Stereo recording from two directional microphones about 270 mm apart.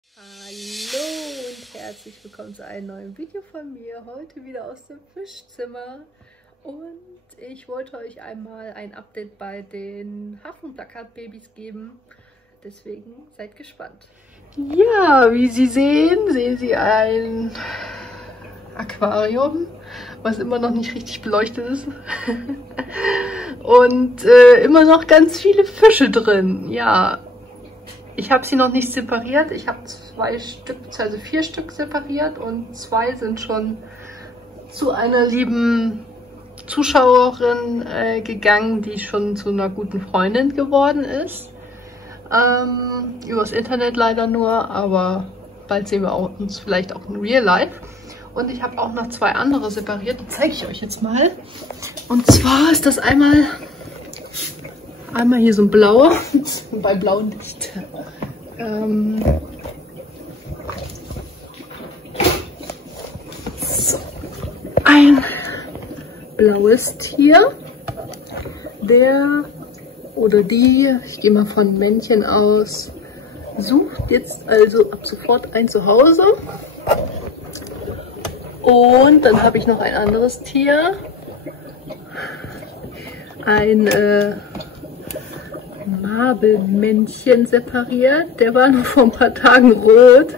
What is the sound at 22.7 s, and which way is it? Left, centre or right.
Speech, centre.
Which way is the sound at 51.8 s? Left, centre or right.
Centre.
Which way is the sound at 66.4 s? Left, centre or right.
Centre.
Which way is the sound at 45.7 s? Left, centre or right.
Centre.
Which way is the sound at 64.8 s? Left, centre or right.
Centre.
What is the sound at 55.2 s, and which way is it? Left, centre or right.
Speech, centre.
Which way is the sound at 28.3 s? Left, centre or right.
Centre.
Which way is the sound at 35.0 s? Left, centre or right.
Centre.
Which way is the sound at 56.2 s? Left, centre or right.
Centre.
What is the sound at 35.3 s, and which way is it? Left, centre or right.
Speech, centre.